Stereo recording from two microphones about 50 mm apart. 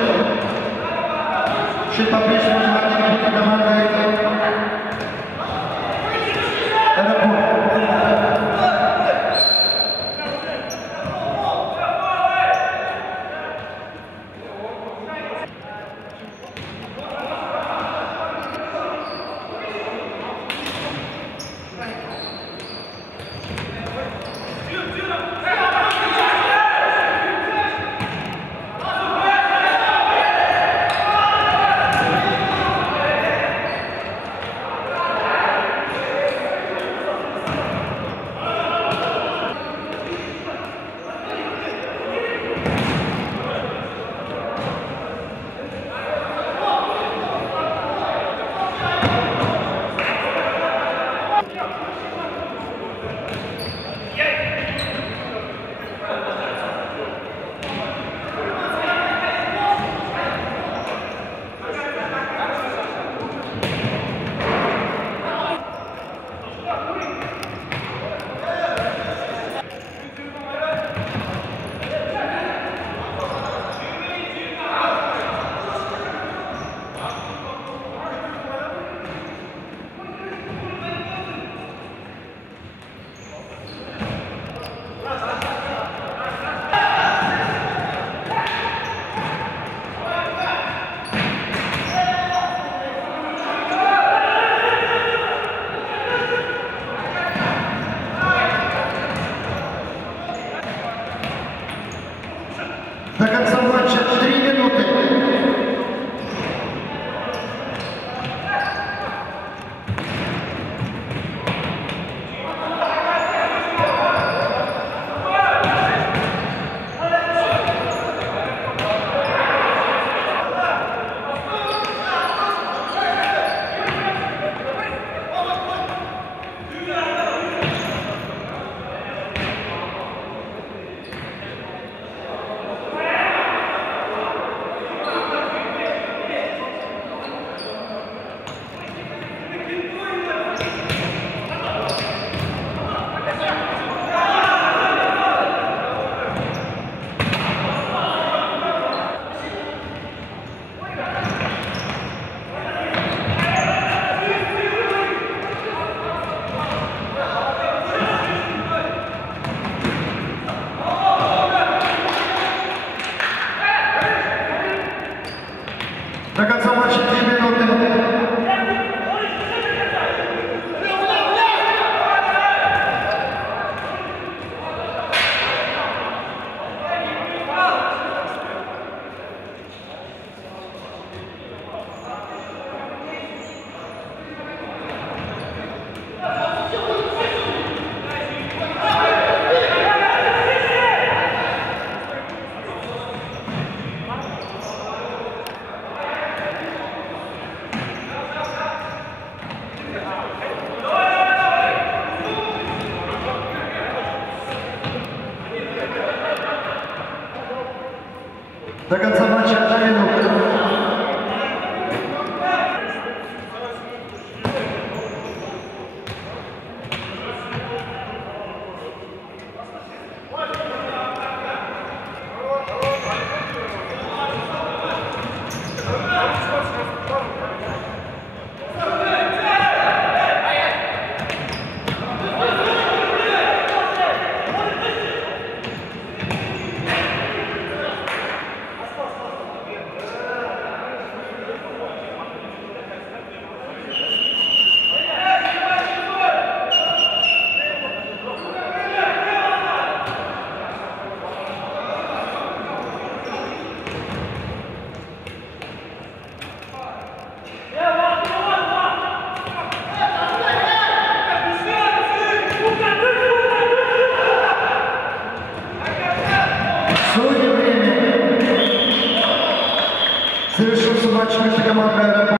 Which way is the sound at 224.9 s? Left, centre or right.
Left.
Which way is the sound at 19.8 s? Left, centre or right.
Left.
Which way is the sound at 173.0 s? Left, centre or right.
Right.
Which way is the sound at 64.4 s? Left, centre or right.
Right.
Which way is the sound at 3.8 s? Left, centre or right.
Right.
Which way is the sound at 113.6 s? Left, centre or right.
Left.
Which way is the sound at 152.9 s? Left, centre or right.
Left.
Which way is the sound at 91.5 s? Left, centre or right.
Left.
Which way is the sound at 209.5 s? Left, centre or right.
Left.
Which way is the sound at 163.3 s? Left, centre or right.
Right.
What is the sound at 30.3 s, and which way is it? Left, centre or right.
Basketball bounce, left.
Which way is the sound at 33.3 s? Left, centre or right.
Left.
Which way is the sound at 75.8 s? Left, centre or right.
Right.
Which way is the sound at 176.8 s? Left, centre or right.
Right.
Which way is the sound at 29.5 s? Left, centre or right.
Right.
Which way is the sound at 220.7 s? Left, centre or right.
Right.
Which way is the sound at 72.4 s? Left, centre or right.
Right.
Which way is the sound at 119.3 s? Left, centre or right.
Right.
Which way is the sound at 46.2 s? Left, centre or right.
Left.